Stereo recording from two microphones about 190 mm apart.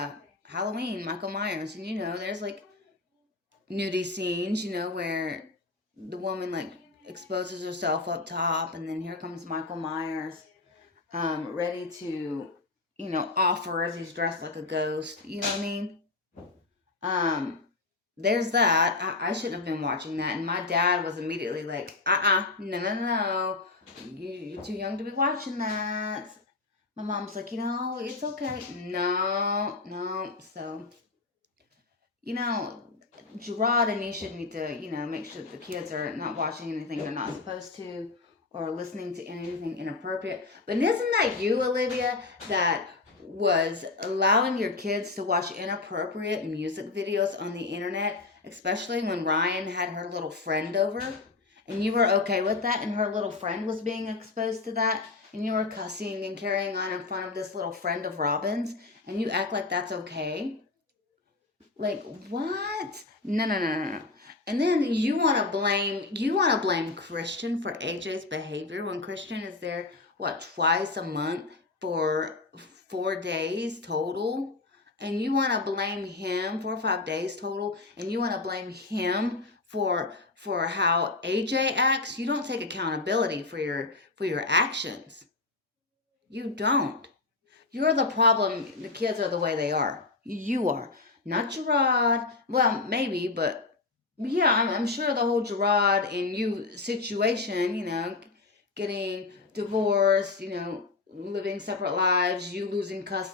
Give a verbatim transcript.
Halloween, Michael Myers, and you know, there's like nudie scenes, you know, where the woman like exposes herself up top, and then here comes Michael Myers, um, ready to, you know, offer as he's dressed like a ghost. You know what I mean? Um, there's that. I, I shouldn't have been watching that, and my dad was immediately like, uh-uh, no, no, no, you, you're too young to be watching that. My mom's like, you know, it's okay. No, no. So, you know, Gerard and Nisha need to, you know, make sure that the kids are not watching anything they're not supposed to, or listening to anything inappropriate. But isn't that you, Olivia, that was allowing your kids to watch inappropriate music videos on the internet, especially when Ryan had her little friend over, and you were okay with that, and her little friend was being exposed to that, and you were cussing and carrying on in front of this little friend of Robin's, and you act like that's okay? Like, what? No, no, no, no, no. And then you want to blame, you want to blame Christian for A J's behavior when Christian is there, what, twice a month for four days total? And you want to blame him, four or five days total, and you want to blame him for for how A J acts? You don't take accountability for your for your actions. You don't. You're the problem. The kids are the way they are. You are. Not Gerard. Well, maybe, but yeah, I'm, I'm sure the whole Gerard and you situation, you know, getting divorced, you know, living separate lives, you losing custody.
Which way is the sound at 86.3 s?
65° right (ahead or behind).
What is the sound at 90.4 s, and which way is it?
Speech, 45° right (ahead or behind).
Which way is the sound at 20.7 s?
60° right (ahead or behind).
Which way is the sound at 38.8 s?
55° right (ahead or behind).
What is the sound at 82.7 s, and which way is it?
Speech, 65° right (ahead or behind).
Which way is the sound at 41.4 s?
60° right (ahead or behind).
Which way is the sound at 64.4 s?
60° right (ahead or behind).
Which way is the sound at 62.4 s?
60° right (ahead or behind).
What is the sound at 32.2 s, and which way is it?
Speech, 55° right (ahead or behind).